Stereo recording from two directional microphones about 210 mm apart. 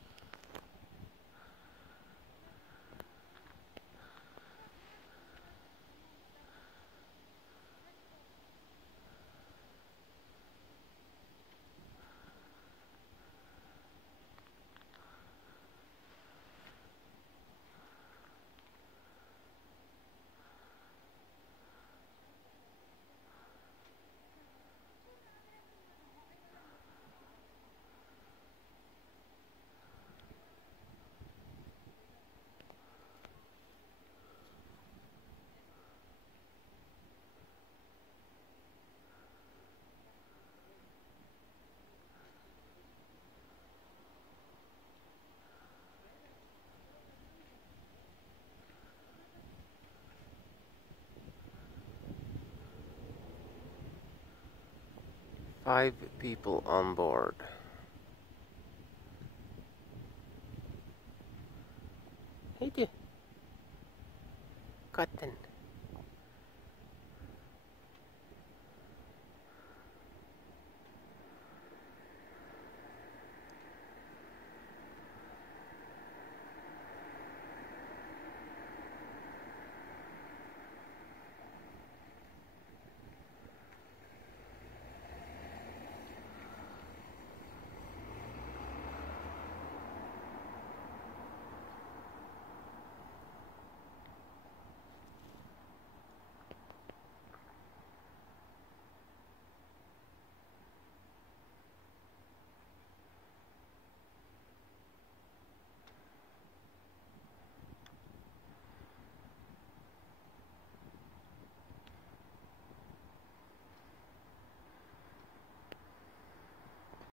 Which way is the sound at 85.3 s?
45° left (ahead or behind).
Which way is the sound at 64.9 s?
15° left (ahead or behind).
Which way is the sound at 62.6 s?
20° left (ahead or behind).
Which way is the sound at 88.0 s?
40° left (ahead or behind).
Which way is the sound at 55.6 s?
15° left (ahead or behind).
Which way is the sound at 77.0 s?
50° left (ahead or behind).